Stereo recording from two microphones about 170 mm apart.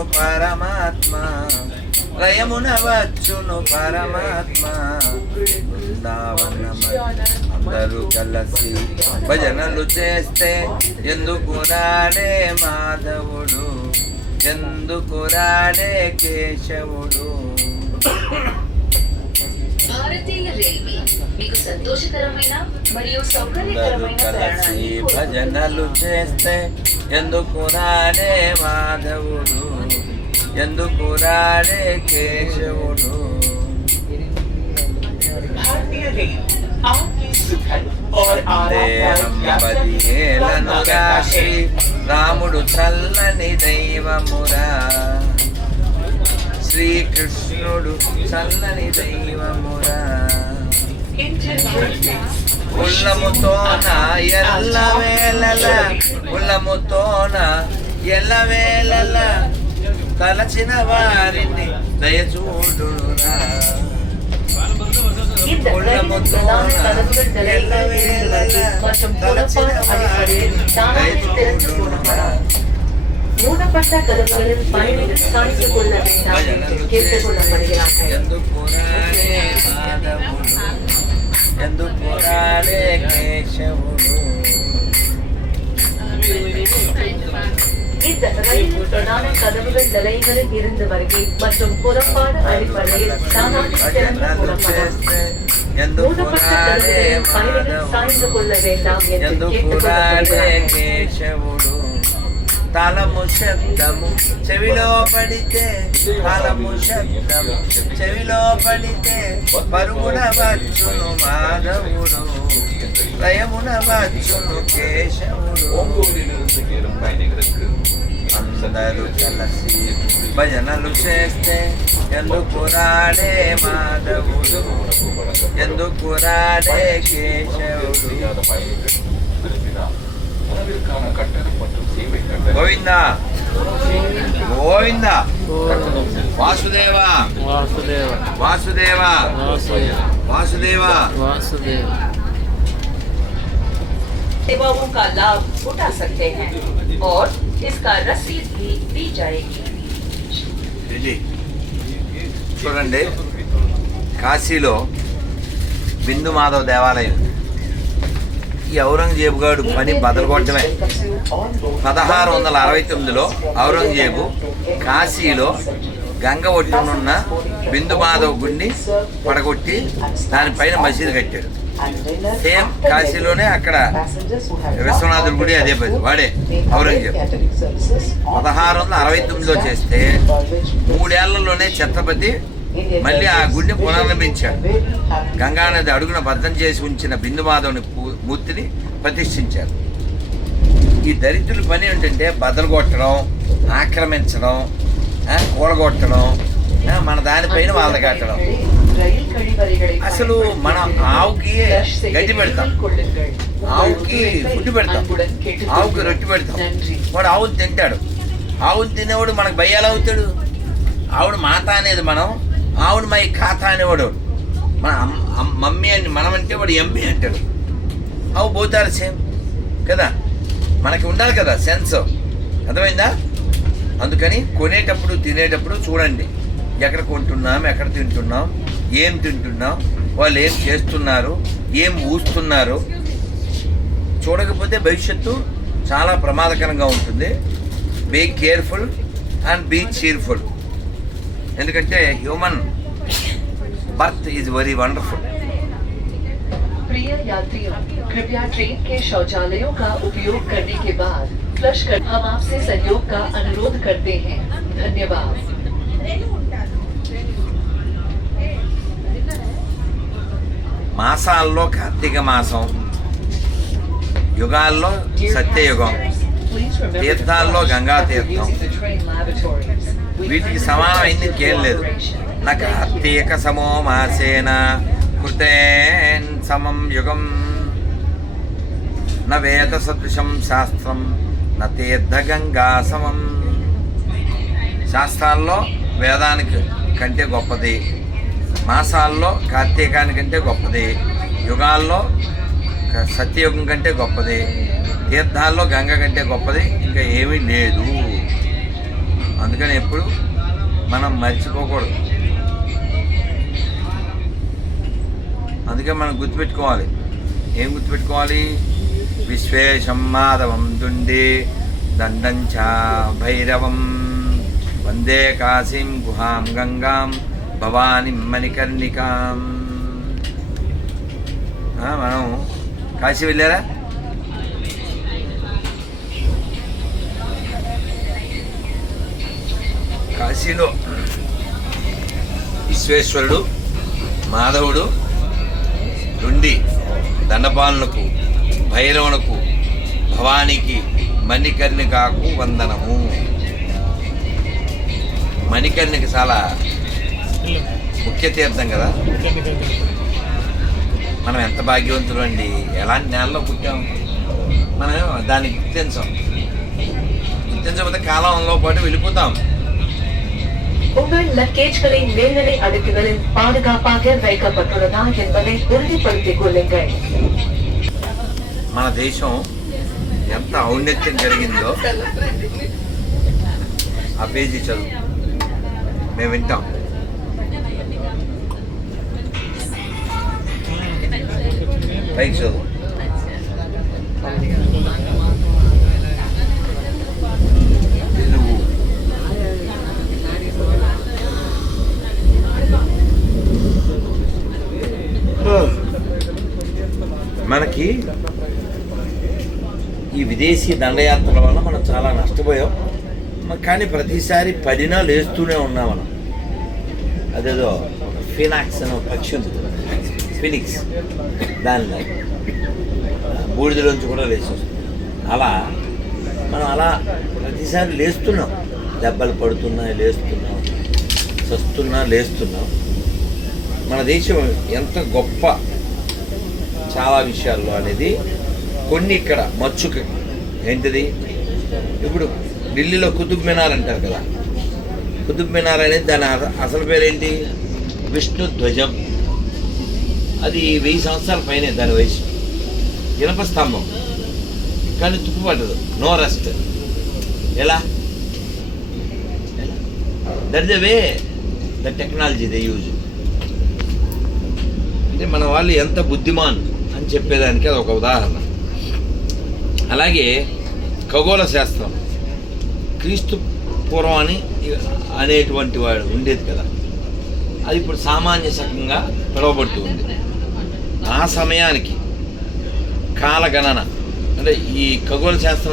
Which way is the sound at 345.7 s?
5° right (ahead or behind).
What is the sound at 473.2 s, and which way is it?
Speech, 5° left (ahead or behind).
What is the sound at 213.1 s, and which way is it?
Speech, 15° right (ahead or behind).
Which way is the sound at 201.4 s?
15° right (ahead or behind).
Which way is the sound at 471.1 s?
10° left (ahead or behind).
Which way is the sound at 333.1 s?
20° right (ahead or behind).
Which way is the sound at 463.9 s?
Centre (ahead or behind).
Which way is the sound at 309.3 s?
15° right (ahead or behind).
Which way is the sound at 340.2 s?
Centre (ahead or behind).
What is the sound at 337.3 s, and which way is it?
Speech, centre (ahead or behind).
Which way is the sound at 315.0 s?
10° right (ahead or behind).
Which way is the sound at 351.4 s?
5° left (ahead or behind).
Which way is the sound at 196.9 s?
15° right (ahead or behind).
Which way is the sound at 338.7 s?
5° right (ahead or behind).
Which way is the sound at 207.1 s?
20° right (ahead or behind).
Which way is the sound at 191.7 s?
15° right (ahead or behind).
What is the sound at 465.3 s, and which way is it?
Speech, centre (ahead or behind).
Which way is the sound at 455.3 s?
Centre (ahead or behind).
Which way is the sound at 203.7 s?
15° right (ahead or behind).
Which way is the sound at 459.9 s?
5° left (ahead or behind).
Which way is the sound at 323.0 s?
10° right (ahead or behind).